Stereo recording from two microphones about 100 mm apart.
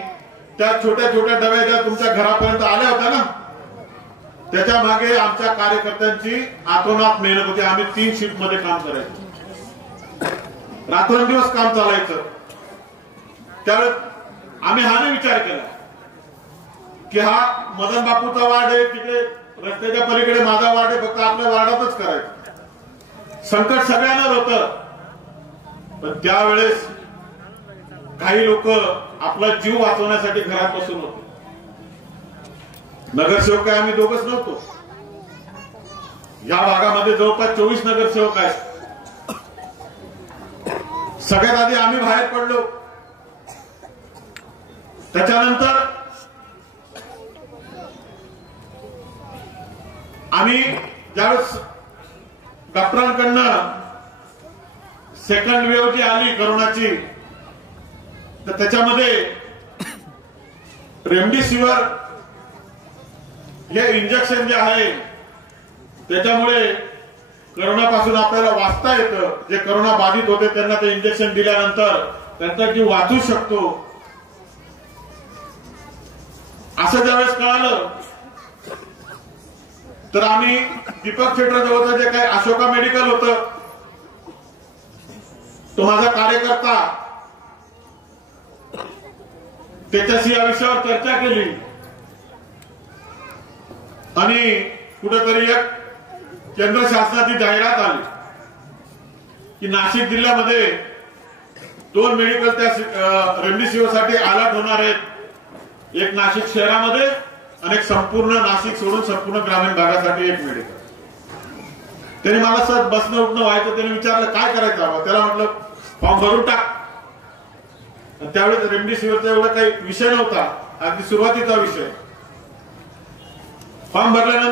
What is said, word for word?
त्या छोट्या छोट्या डब्या ज्या तुमच्या घरापर्यंत आल्या होत्या ना, त्याच्या मागे आमच्या कार्यकर्त्यांची आतोनात मेहनत होती. आम्ही तीन शिफ्ट मध्ये काम करायचो, रात्रंदिवस काम चालायचं. त्यावेळेस आम्ही हा नाही विचार केला की हा मदन बापूचा वार्ड आहे, तिकडे रस्त्याच्या पलीकडे माझा वार्ड आहे, फक्त आपल्या वार्डातच करायचं. संकट सगळ्यांना होतं, पण त्यावेळेस काही लोक आपला जीव वाचवण्यासाठी घरात बसून होते. नगरसेवक काय आम्ही दोघच नव्हतो, या भागामध्ये जवळपास चोवीस नगरसेवक आहेत. सगळ्यात आधी आम्ही बाहेर पडलो, त्याच्यानंतर आम्ही ज्यावेळेस डॉक्टरांकडनं सेकंड वेव्ह जी आली करोनाची, तर त्याच्यामध्ये रेमडेसिवीर हे इंजेक्शन जे आहे त्याच्यामुळे करोनापासून आपल्याला वाचता येतं. जे करोना बाधित होते त्यांना ते इंजेक्शन दिल्यानंतर त्यांचा जीव वाचू शकतो असं ज्यावेळेस कळालं, तर आम्ही दीपक थिएटर जवळचं जे काही अशोका मेडिकल होतं, तो माझा कार्यकर्ता, त्याच्याशी या विषयावर चर्चा केली आणि कुठेतरी एक केंद्र शासनाची जाहिरात आली की नाशिक जिल्ह्यामध्ये दोन मेडिकल त्या रेमडेसिवीरसाठी अलर्ट होणार आहेत, एक नाशिक शहरामध्ये आणि एक संपूर्ण नाशिक सोडून संपूर्ण ग्रामीण भागासाठी एक मेडिकल. त्यांनी मला सर बसणं उठणं व्हायचं, त्यांनी विचारलं काय करायचं हवं, त्याला म्हटलं फॉर्म भरून टाक. त्यावेळेस रेमडेसिवीरचा एवढा काही विषय नव्हता, अगदी सुरुवातीचा विषय. फॉर्म भरल्यानंतर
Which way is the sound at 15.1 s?
30° right (ahead or behind).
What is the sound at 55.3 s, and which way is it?
Speech, 30° right (ahead or behind).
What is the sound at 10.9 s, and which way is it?
A man's voice, 30° right (ahead or behind).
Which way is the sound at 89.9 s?
25° right (ahead or behind).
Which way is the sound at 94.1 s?
25° right (ahead or behind).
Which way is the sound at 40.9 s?
25° right (ahead or behind).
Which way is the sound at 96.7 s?
25° right (ahead or behind).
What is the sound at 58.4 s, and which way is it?
Speech, 25° right (ahead or behind).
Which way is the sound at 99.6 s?
25° right (ahead or behind).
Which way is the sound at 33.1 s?
25° right (ahead or behind).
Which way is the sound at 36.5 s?
25° right (ahead or behind).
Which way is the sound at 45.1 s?
30° right (ahead or behind).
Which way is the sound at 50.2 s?
25° right (ahead or behind).